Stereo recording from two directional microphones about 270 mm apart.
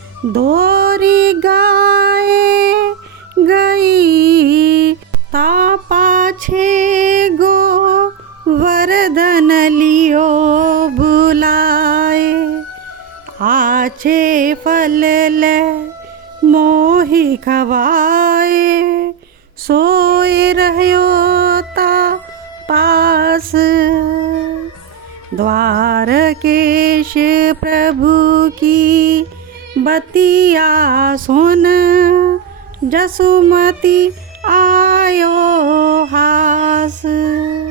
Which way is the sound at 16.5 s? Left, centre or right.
Right.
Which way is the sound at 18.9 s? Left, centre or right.
Right.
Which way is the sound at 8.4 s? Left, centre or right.
Right.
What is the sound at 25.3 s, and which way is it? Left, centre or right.
Music, right.